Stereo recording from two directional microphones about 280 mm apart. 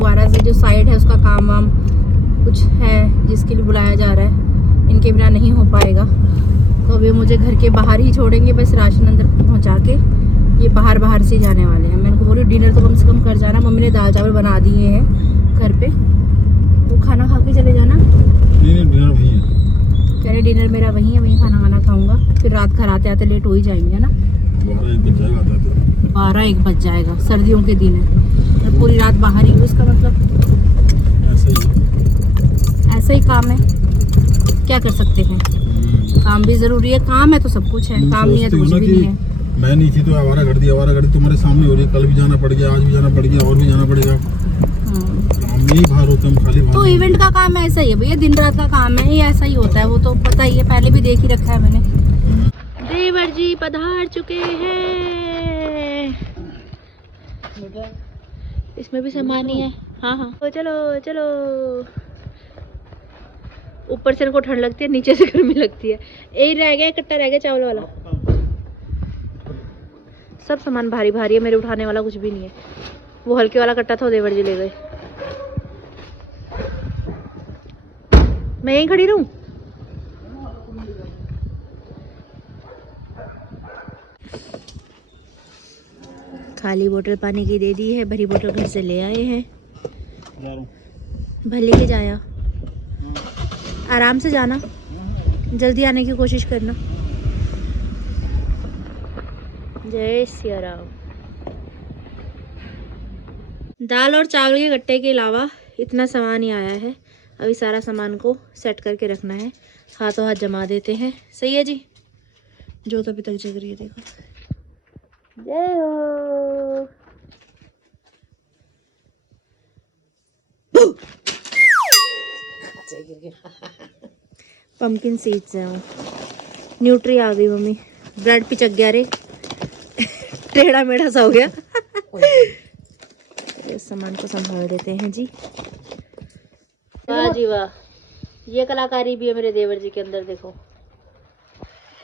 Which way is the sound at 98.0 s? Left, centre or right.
Centre.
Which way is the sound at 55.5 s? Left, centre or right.
Centre.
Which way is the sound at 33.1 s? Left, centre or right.
Centre.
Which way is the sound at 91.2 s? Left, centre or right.
Centre.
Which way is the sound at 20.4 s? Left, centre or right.
Centre.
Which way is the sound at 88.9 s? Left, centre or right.
Centre.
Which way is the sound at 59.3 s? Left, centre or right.
Centre.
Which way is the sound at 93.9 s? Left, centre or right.
Centre.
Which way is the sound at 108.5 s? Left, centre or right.
Centre.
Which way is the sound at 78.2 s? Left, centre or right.
Centre.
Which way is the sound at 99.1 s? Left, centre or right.
Centre.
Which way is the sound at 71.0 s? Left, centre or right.
Centre.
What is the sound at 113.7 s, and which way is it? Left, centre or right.
A woman's voice, centre.